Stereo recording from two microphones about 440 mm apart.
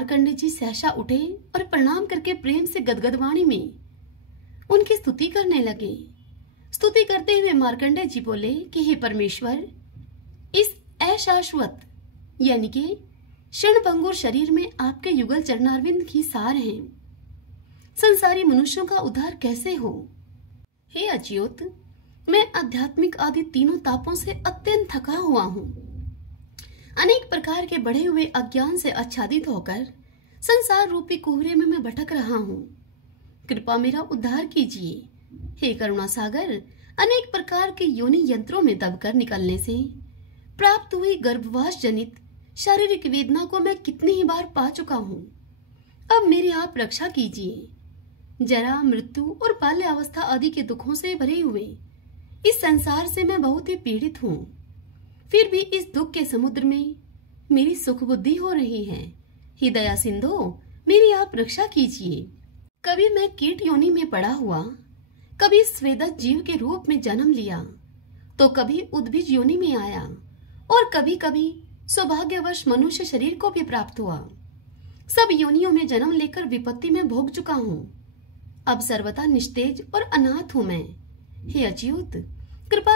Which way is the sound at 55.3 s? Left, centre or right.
Left.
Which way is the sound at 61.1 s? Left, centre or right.
Left.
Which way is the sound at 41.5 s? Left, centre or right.
Left.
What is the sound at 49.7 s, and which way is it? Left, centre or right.
A woman's voice, left.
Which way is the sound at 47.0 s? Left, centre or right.
Left.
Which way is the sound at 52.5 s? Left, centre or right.
Left.